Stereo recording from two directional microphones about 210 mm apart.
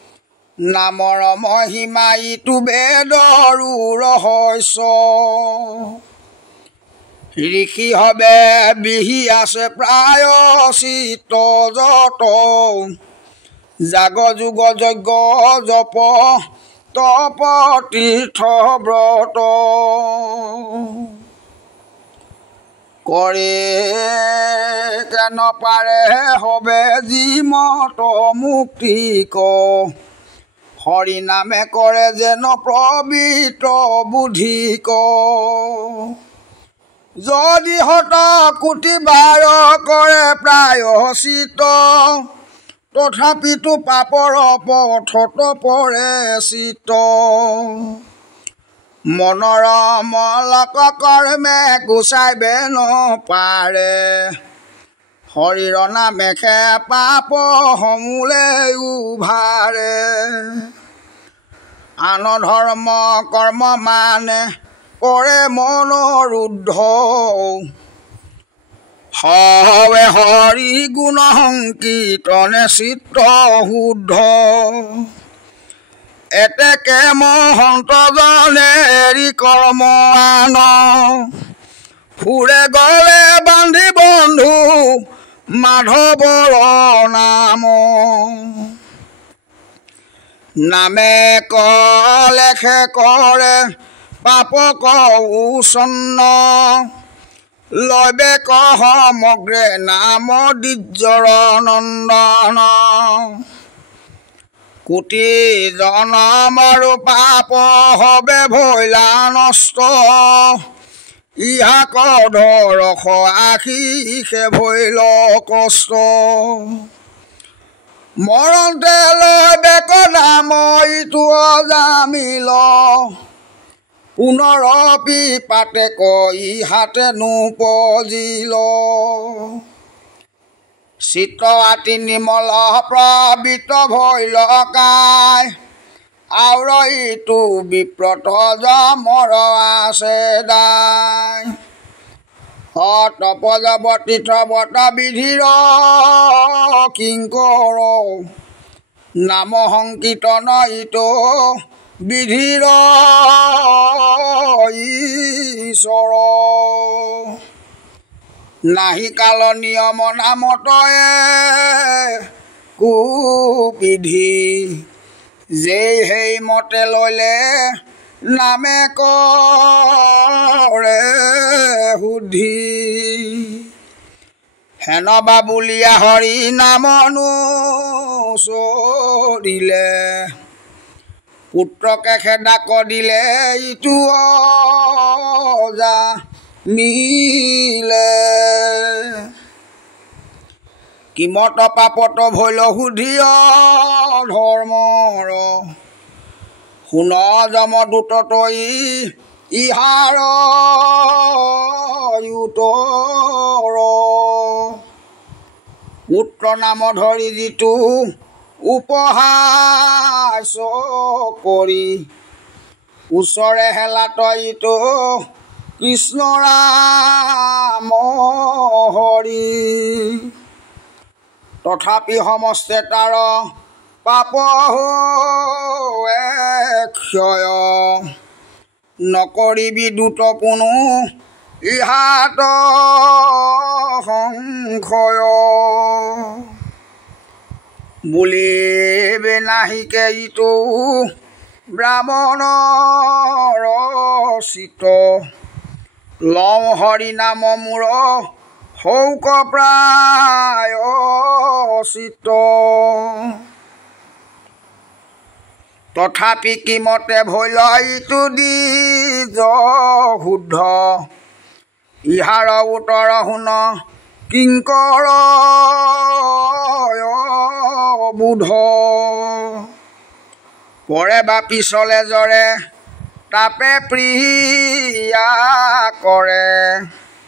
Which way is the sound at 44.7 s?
20° left (ahead or behind).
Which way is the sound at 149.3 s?
25° left (ahead or behind).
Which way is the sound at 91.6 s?
55° left (ahead or behind).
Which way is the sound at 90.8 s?
30° left (ahead or behind).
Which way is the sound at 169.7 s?
55° left (ahead or behind).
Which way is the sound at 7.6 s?
25° left (ahead or behind).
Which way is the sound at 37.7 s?
15° left (ahead or behind).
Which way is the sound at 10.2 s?
55° left (ahead or behind).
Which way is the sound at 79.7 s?
60° left (ahead or behind).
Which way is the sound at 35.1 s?
40° left (ahead or behind).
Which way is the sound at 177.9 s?
55° left (ahead or behind).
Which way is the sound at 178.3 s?
35° left (ahead or behind).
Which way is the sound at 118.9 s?
55° left (ahead or behind).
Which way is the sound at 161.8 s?
55° left (ahead or behind).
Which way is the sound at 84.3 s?
40° left (ahead or behind).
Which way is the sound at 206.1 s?
15° left (ahead or behind).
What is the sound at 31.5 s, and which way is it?
Music, 35° left (ahead or behind).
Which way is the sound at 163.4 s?
50° left (ahead or behind).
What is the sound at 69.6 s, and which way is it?
Music, 45° left (ahead or behind).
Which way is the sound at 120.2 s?
35° left (ahead or behind).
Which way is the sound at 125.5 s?
45° left (ahead or behind).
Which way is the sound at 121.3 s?
5° left (ahead or behind).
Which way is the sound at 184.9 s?
25° left (ahead or behind).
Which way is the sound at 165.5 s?
50° left (ahead or behind).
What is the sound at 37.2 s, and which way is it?
Speech, 15° left (ahead or behind).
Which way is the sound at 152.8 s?
30° left (ahead or behind).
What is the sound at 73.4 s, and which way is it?
Humming, 60° left (ahead or behind).